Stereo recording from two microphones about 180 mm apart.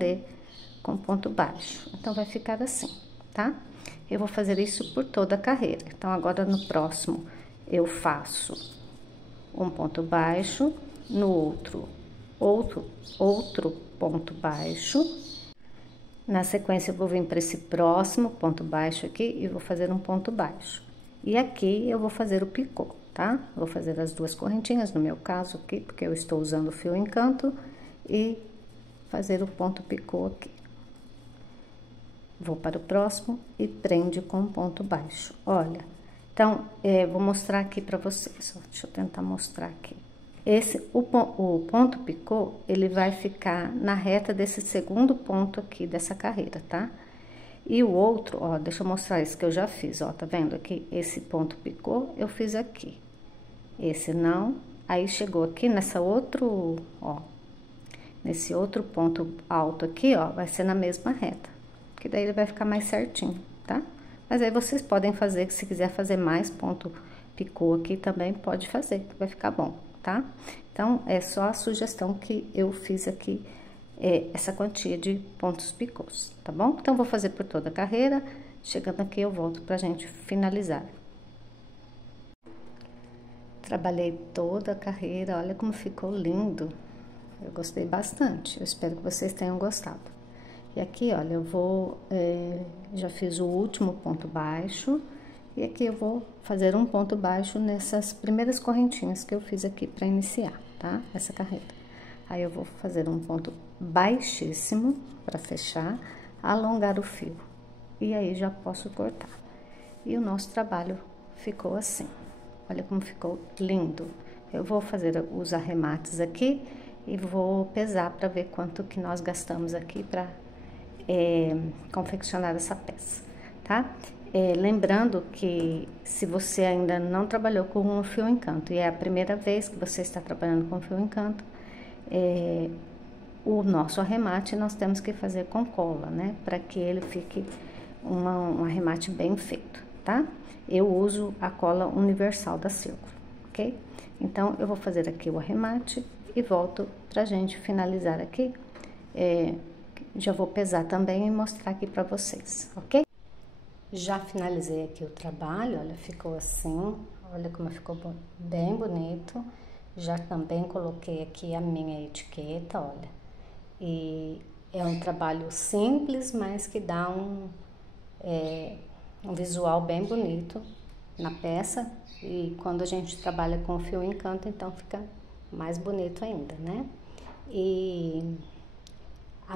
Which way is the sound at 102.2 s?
10° left (ahead or behind).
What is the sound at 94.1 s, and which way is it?
A woman's voice, 10° left (ahead or behind).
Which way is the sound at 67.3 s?
10° left (ahead or behind).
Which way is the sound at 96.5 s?
30° left (ahead or behind).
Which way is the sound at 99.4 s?
25° left (ahead or behind).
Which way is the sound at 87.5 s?
20° left (ahead or behind).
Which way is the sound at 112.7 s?
5° left (ahead or behind).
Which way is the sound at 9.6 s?
5° left (ahead or behind).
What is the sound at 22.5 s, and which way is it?
Speech, 10° left (ahead or behind).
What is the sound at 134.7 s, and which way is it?
A woman's voice, 5° left (ahead or behind).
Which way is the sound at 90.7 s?
20° left (ahead or behind).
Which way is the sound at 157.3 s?
5° right (ahead or behind).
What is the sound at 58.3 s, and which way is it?
Speech, 5° left (ahead or behind).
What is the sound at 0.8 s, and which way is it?
A woman's voice, 5° left (ahead or behind).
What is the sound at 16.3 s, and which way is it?
A woman's voice, 5° left (ahead or behind).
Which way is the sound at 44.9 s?
10° left (ahead or behind).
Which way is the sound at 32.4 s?
10° left (ahead or behind).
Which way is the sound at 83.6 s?
Centre (ahead or behind).